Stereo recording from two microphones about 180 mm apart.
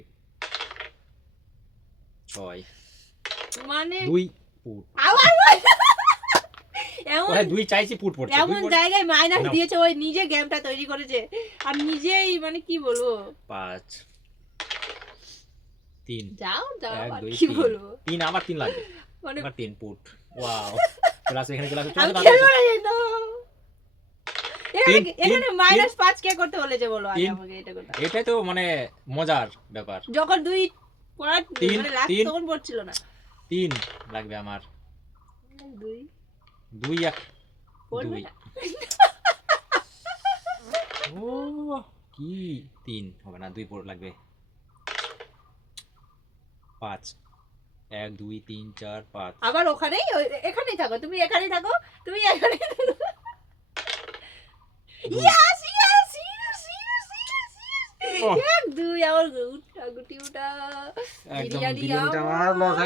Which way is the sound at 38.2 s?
10° right (ahead or behind).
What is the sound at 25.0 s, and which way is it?
Speech, 10° right (ahead or behind).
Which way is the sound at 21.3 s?
10° left (ahead or behind).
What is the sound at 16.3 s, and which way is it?
A woman's voice, 10° right (ahead or behind).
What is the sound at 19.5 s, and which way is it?
Speech, centre (ahead or behind).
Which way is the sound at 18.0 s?
Centre (ahead or behind).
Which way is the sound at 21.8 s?
10° right (ahead or behind).